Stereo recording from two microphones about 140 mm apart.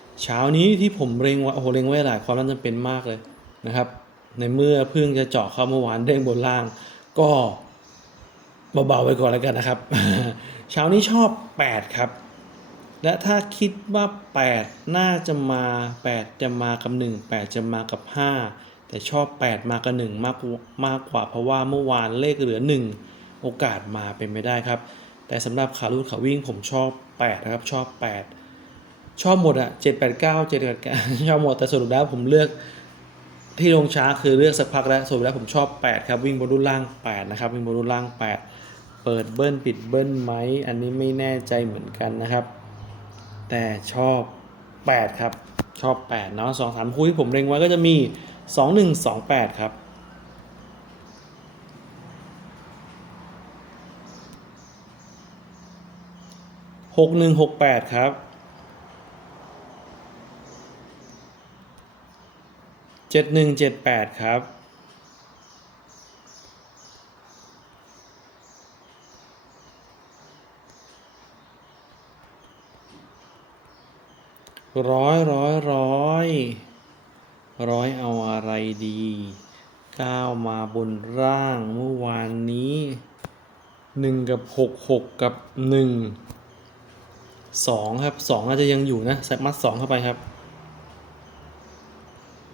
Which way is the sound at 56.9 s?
45° right (ahead or behind).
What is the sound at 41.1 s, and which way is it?
Speech, 80° right.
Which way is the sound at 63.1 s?
50° right (ahead or behind).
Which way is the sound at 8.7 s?
50° right (ahead or behind).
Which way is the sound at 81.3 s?
80° right.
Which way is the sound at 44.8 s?
70° right (ahead or behind).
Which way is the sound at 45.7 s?
40° right (ahead or behind).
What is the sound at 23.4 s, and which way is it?
Speech, 45° right (ahead or behind).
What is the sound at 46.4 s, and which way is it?
A man's voice, 40° right (ahead or behind).